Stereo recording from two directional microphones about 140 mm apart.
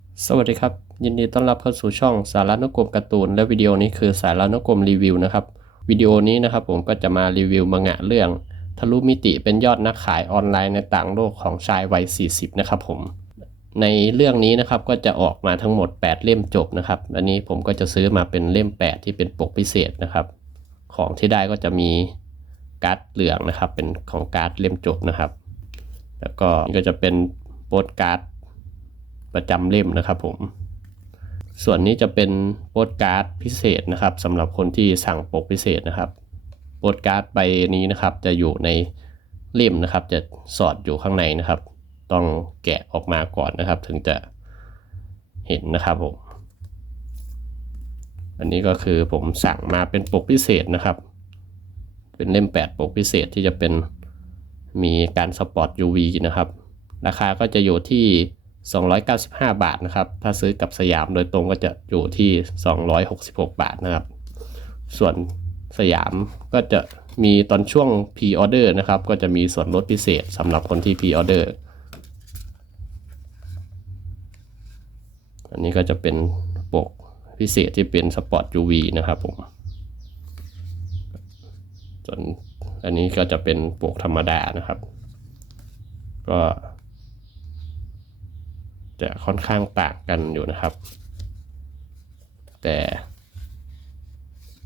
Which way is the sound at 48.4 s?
40° right (ahead or behind).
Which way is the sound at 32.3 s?
20° right (ahead or behind).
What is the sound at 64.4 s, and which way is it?
Whispering, 20° right (ahead or behind).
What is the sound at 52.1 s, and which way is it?
Speech, 40° right (ahead or behind).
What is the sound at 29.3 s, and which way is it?
Speech, 35° right (ahead or behind).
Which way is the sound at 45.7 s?
35° right (ahead or behind).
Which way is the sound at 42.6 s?
35° right (ahead or behind).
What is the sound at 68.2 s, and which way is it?
Speech, 35° right (ahead or behind).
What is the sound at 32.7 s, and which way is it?
Speech, 40° right (ahead or behind).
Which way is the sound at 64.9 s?
35° right (ahead or behind).